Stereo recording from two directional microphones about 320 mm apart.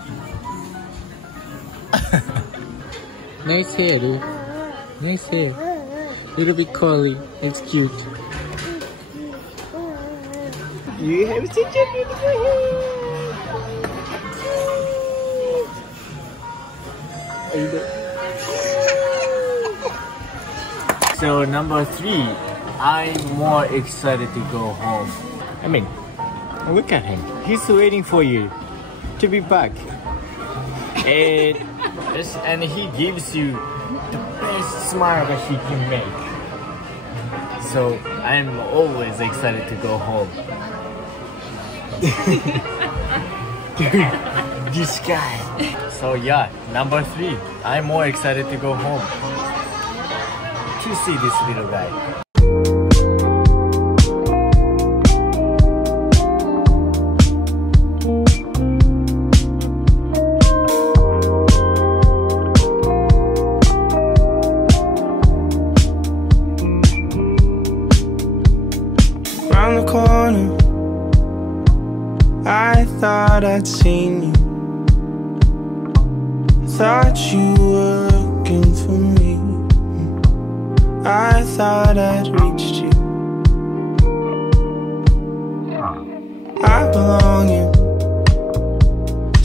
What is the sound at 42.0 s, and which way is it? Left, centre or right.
Speech, right.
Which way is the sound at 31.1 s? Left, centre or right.
Left.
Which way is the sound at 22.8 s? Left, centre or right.
Centre.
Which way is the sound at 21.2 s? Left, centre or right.
Centre.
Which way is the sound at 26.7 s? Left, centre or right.
Left.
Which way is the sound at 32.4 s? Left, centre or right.
Centre.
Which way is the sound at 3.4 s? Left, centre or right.
Centre.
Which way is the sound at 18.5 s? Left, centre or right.
Centre.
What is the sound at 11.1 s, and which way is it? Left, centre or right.
Speech, centre.